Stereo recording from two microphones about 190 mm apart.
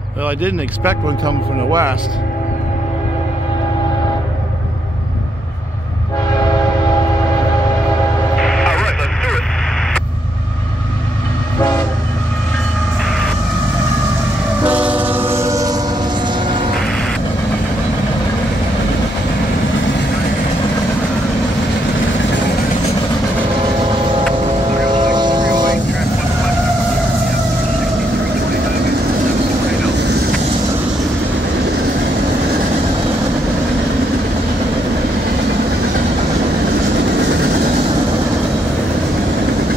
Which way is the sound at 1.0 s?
20° right (ahead or behind).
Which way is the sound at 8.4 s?
Centre (ahead or behind).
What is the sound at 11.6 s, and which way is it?
Train, 20° left (ahead or behind).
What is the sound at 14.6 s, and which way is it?
Train, 10° right (ahead or behind).